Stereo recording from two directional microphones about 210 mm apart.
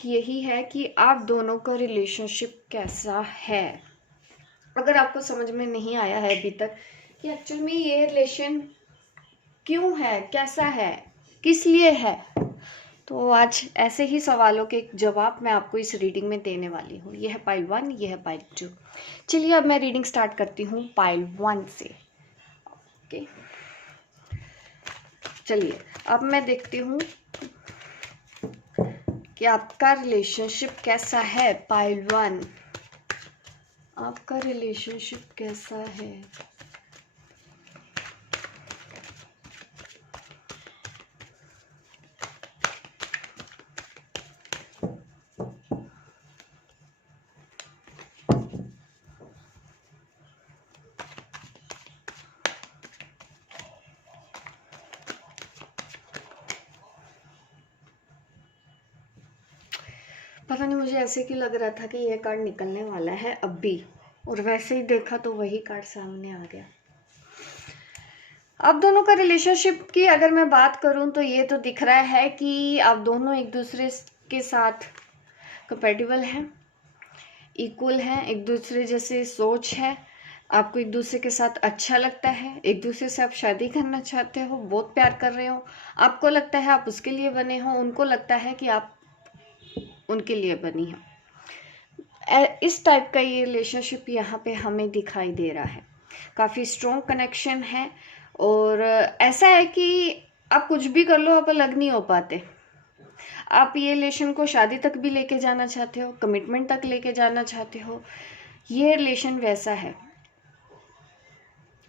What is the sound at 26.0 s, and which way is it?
Speech, 45° left (ahead or behind).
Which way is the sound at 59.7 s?
40° left (ahead or behind).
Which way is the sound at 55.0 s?
15° left (ahead or behind).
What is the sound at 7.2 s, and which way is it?
A woman's voice, 40° left (ahead or behind).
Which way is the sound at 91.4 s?
35° left (ahead or behind).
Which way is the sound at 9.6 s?
30° left (ahead or behind).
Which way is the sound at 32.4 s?
20° left (ahead or behind).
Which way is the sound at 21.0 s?
25° left (ahead or behind).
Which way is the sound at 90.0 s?
40° left (ahead or behind).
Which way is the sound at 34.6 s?
50° left (ahead or behind).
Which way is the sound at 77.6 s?
35° left (ahead or behind).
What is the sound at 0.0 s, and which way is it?
A woman's voice, 35° left (ahead or behind).